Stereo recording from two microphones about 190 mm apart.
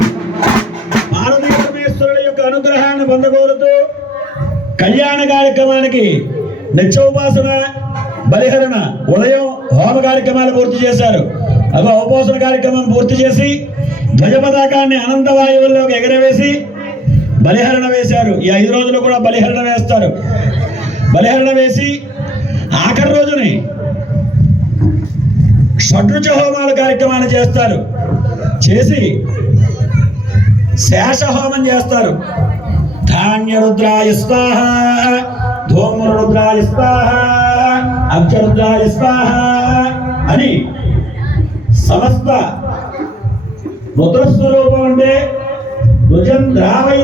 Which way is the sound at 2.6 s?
60° right (ahead or behind).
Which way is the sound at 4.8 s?
45° right (ahead or behind).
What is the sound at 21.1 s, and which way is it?
A man's voice, 35° right (ahead or behind).